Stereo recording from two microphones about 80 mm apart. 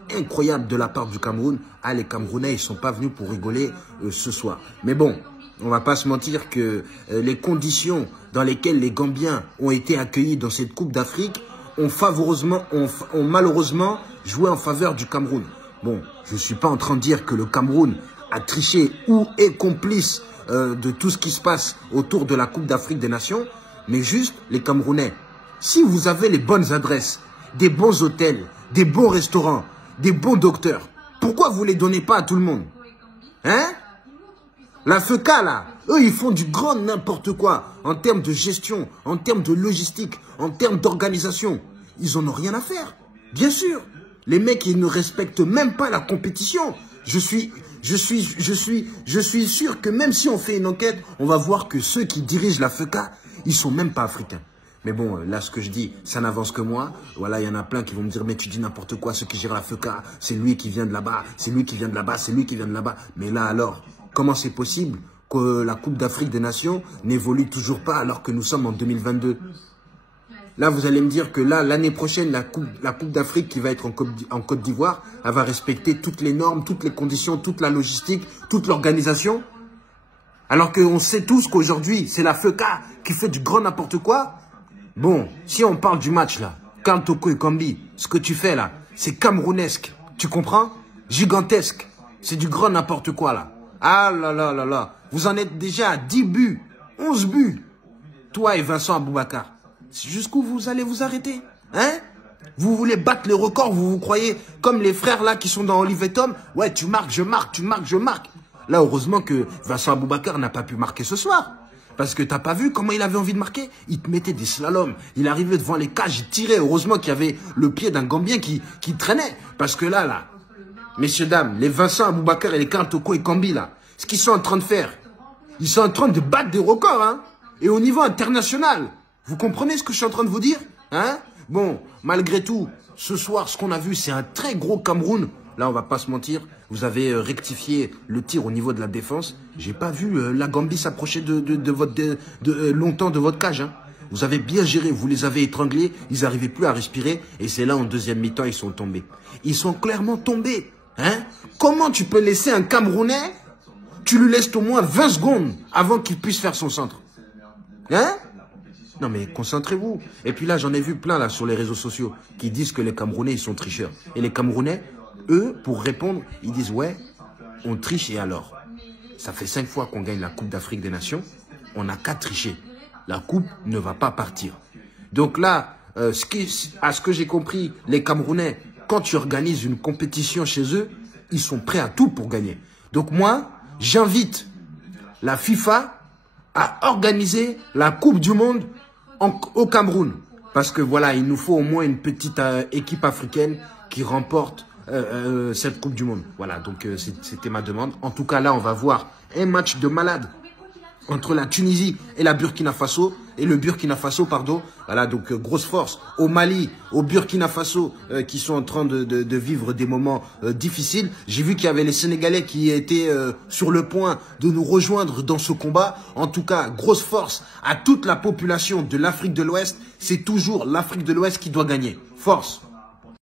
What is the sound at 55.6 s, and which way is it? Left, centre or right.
Speech, left.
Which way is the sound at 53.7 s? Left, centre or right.
Left.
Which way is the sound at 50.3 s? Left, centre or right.
Left.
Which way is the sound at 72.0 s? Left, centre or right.
Left.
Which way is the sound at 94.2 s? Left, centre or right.
Centre.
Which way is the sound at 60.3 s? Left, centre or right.
Left.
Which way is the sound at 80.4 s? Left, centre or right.
Left.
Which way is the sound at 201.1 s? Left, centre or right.
Centre.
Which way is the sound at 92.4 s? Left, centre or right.
Left.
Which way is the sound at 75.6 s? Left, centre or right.
Left.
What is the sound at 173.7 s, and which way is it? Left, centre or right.
Speech, centre.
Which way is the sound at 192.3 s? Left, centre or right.
Centre.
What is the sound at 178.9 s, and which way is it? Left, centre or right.
Speech, centre.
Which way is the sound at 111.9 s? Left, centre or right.
Centre.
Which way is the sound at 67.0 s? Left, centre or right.
Left.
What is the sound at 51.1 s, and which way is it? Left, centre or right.
Speech, centre.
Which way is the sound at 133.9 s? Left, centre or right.
Centre.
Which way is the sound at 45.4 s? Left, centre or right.
Left.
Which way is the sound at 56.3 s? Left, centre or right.
Centre.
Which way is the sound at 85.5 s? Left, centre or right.
Left.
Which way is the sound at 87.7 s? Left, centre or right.
Centre.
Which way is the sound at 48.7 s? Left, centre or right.
Right.